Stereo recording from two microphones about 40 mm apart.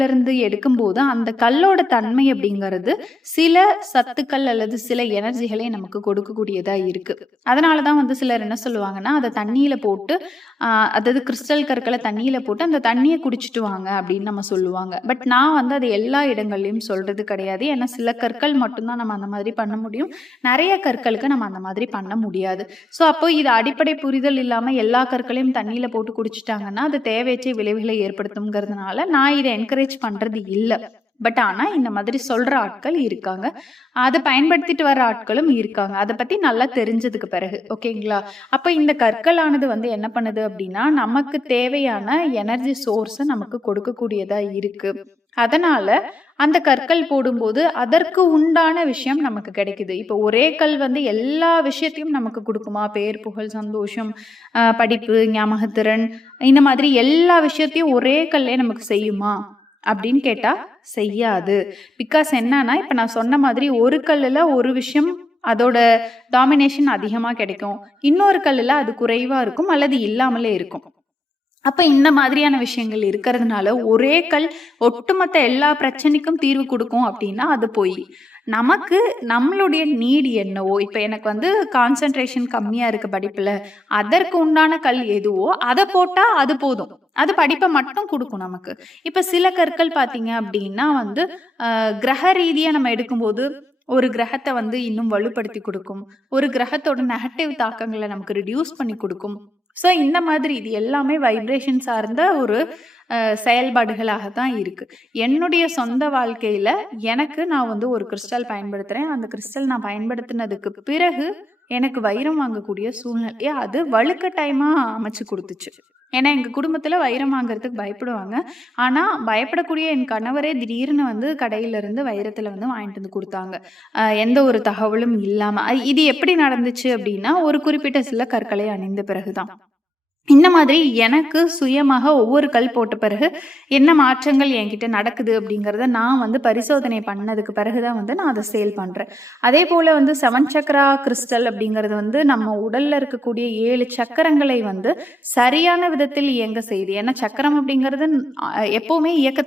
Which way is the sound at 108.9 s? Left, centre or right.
Right.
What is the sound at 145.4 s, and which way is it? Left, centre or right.
A woman's voice, right.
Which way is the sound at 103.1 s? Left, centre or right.
Right.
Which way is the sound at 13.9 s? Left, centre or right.
Left.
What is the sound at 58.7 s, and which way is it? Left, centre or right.
A woman's voice, centre.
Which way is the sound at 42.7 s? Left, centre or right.
Centre.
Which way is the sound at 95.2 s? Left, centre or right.
Right.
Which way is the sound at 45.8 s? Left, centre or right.
Right.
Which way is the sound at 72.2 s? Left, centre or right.
Centre.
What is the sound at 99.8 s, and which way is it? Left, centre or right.
A woman's voice, right.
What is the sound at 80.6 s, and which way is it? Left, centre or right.
A woman's voice, right.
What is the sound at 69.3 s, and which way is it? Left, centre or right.
A woman's voice, centre.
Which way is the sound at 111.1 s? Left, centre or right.
Right.